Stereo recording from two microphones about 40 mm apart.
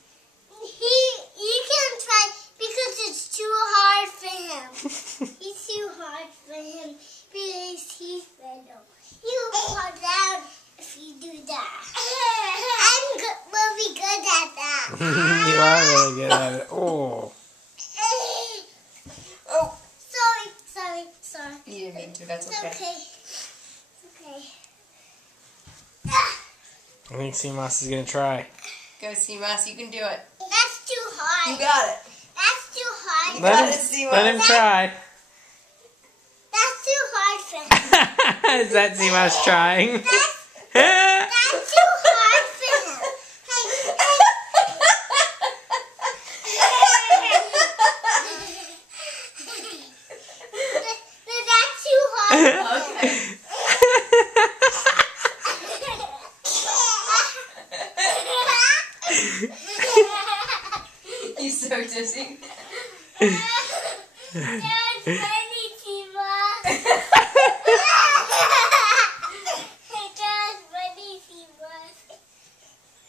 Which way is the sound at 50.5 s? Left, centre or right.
Centre.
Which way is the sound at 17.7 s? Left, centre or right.
Centre.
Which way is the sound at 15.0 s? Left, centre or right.
Centre.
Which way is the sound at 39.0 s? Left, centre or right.
Left.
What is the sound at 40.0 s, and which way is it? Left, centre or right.
A child's voice, centre.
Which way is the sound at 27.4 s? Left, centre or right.
Centre.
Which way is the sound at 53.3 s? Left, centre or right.
Left.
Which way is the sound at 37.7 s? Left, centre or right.
Left.